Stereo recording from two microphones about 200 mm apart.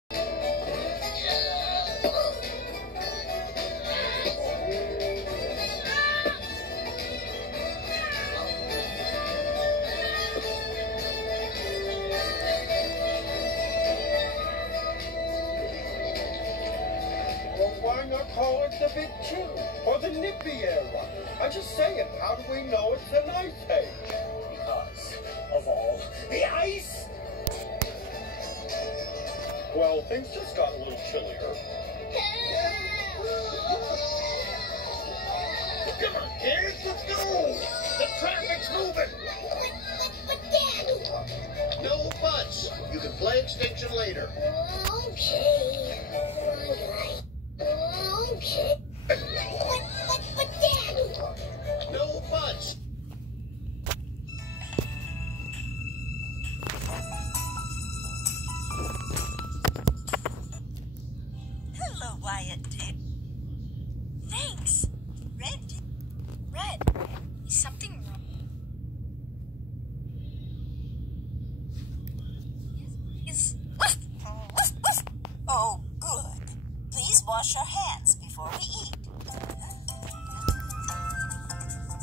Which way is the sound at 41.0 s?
50° left (ahead or behind).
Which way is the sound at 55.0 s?
10° left (ahead or behind).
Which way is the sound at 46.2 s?
35° left (ahead or behind).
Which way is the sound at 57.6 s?
30° left (ahead or behind).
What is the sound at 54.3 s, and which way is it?
Music, 10° right (ahead or behind).